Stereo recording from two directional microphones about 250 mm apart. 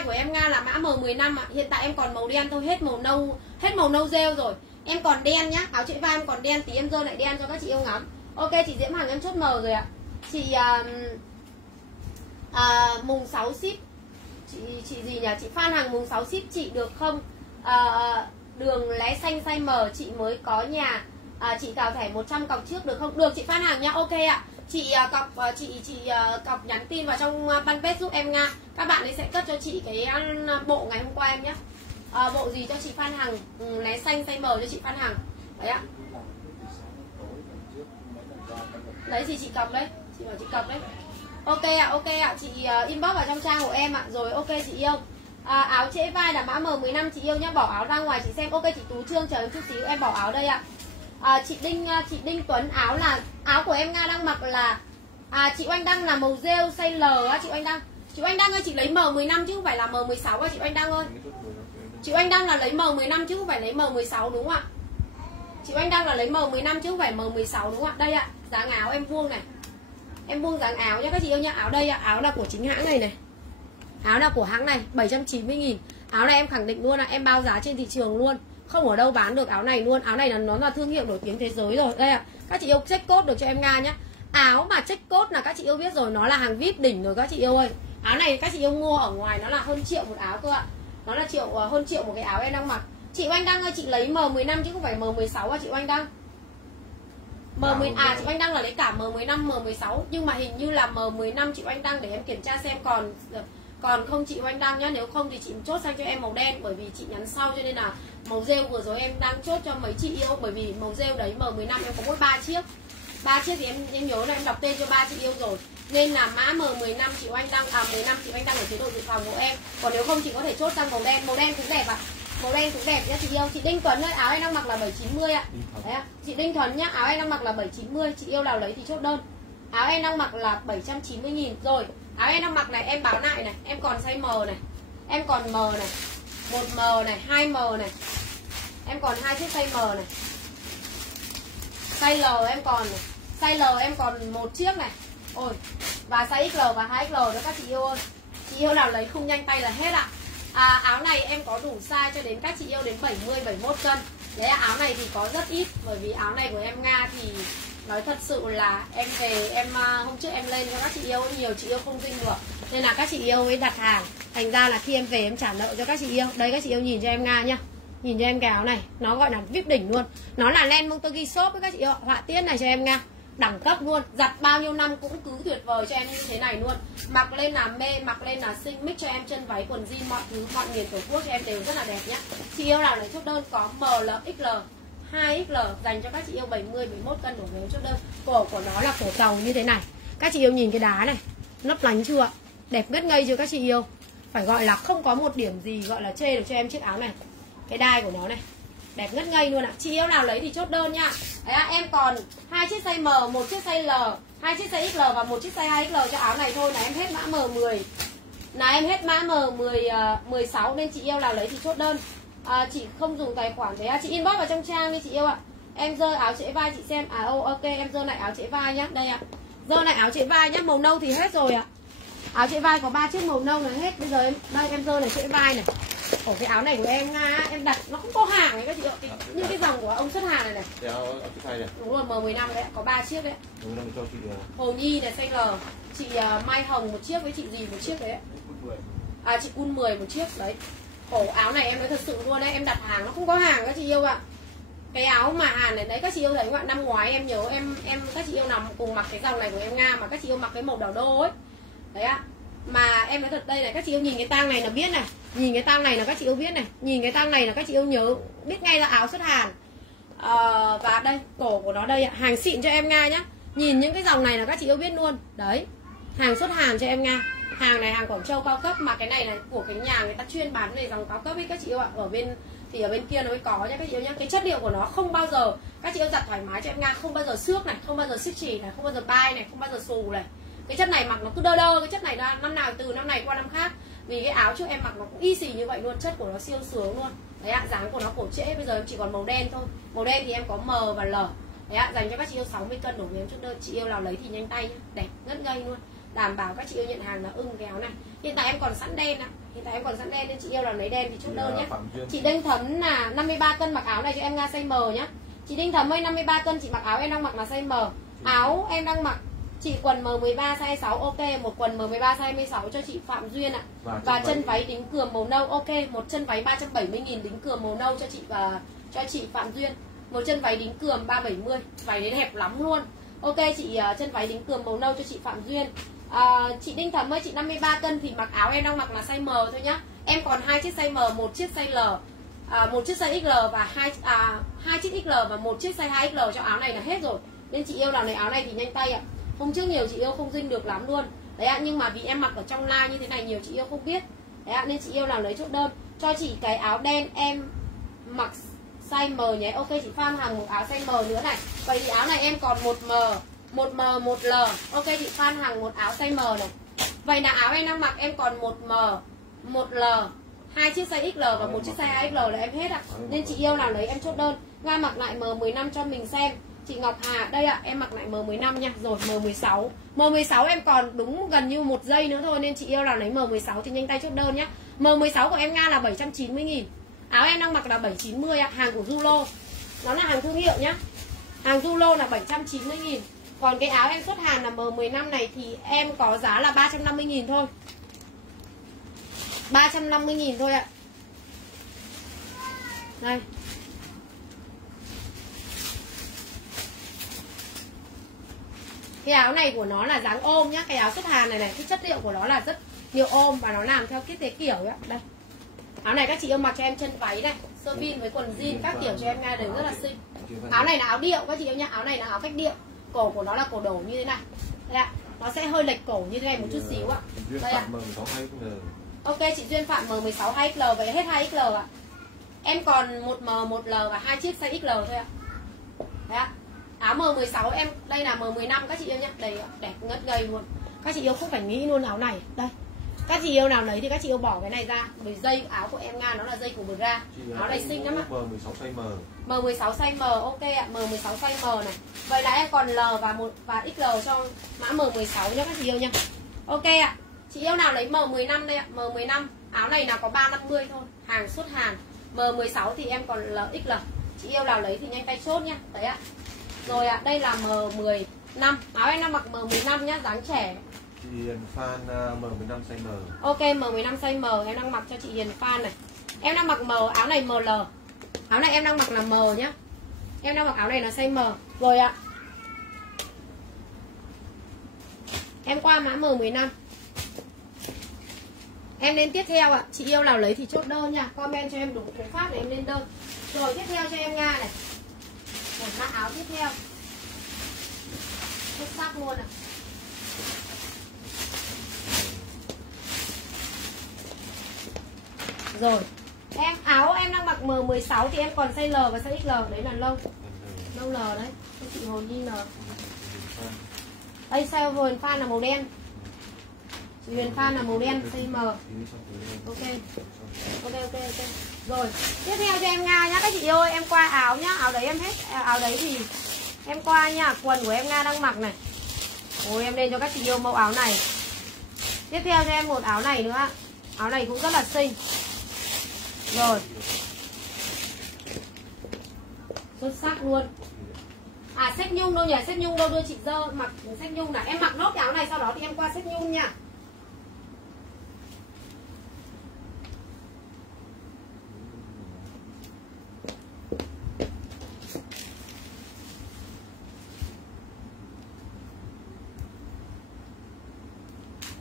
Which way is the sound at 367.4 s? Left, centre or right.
Centre.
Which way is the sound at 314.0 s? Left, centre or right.
Centre.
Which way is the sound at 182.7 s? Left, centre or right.
Left.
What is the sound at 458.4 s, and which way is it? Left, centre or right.
A woman's voice, left.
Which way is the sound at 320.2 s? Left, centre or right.
Centre.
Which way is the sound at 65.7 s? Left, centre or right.
Centre.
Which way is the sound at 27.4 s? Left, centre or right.
Centre.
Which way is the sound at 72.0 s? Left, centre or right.
Left.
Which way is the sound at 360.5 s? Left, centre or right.
Centre.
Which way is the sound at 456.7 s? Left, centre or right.
Centre.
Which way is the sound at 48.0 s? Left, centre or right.
Centre.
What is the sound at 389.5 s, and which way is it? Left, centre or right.
A woman's voice, left.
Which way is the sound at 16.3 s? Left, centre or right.
Centre.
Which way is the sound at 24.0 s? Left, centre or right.
Centre.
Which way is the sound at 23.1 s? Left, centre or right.
Centre.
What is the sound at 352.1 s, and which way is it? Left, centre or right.
A woman's voice, centre.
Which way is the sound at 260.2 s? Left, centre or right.
Left.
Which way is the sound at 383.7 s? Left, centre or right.
Left.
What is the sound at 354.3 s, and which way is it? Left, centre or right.
A woman's voice, centre.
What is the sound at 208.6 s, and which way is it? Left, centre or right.
A woman's voice, centre.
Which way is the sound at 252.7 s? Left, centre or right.
Centre.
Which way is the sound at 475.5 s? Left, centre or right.
Left.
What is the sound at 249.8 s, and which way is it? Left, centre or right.
A woman's voice, centre.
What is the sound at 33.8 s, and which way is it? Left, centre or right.
A woman's voice, centre.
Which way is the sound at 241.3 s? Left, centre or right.
Centre.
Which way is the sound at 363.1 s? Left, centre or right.
Centre.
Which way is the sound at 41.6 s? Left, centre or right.
Centre.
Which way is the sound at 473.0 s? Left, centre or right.
Right.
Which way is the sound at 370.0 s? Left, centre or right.
Left.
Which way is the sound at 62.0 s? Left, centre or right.
Centre.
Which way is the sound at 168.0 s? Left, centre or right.
Left.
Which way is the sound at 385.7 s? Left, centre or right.
Left.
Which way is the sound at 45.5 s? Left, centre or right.
Centre.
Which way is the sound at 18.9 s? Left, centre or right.
Centre.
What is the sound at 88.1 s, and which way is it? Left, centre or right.
A woman's voice, left.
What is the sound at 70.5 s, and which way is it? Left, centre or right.
A woman's voice, centre.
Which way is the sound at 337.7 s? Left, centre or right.
Centre.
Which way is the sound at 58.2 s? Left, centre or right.
Centre.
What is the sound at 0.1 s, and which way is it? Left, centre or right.
A woman's voice, centre.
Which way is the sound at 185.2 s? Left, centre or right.
Centre.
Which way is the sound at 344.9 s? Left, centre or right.
Centre.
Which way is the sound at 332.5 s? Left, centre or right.
Centre.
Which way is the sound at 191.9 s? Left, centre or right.
Left.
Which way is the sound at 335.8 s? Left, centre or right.
Centre.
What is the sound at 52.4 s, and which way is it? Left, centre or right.
A woman's voice, centre.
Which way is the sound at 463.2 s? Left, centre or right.
Left.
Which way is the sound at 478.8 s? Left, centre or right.
Left.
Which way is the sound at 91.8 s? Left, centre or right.
Centre.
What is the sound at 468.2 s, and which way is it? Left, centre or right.
A woman's voice, left.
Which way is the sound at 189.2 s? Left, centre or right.
Left.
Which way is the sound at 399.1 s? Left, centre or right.
Left.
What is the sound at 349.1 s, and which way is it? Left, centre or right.
A woman's voice, centre.